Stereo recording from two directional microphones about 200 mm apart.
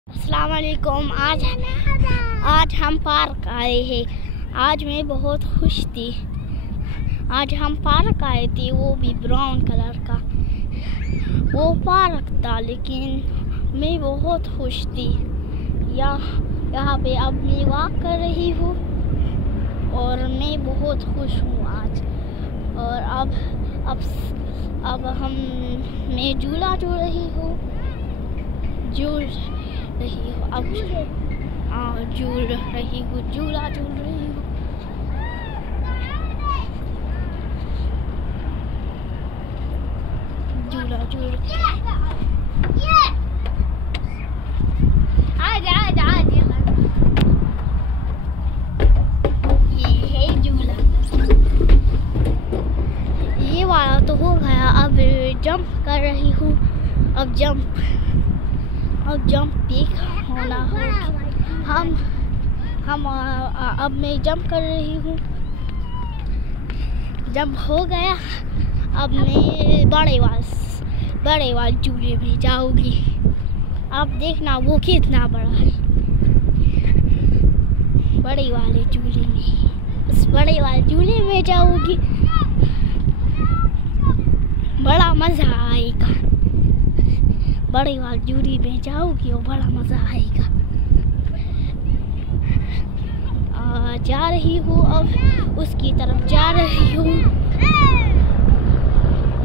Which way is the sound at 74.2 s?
30° left (ahead or behind).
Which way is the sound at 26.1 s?
25° left (ahead or behind).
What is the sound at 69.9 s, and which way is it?
Speech, 30° left (ahead or behind).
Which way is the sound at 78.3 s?
15° left (ahead or behind).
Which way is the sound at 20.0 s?
20° left (ahead or behind).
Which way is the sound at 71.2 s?
20° left (ahead or behind).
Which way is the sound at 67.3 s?
30° left (ahead or behind).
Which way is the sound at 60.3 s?
10° left (ahead or behind).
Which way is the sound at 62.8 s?
20° left (ahead or behind).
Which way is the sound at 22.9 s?
10° left (ahead or behind).